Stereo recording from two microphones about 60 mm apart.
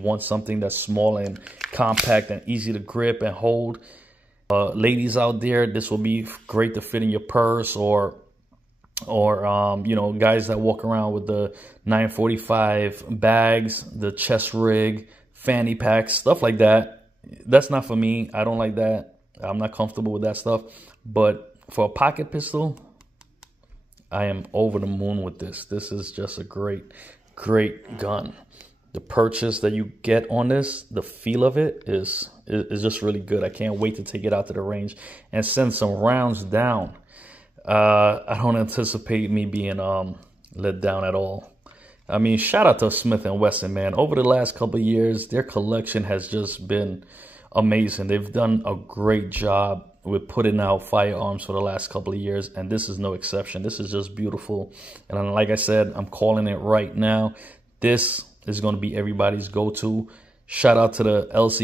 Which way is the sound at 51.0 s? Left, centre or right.
Right.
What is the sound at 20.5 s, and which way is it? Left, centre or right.
Speech, right.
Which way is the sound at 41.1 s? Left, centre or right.
Right.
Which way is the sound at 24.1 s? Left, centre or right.
Right.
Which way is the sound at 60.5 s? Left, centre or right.
Right.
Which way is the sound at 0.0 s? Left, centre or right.
Right.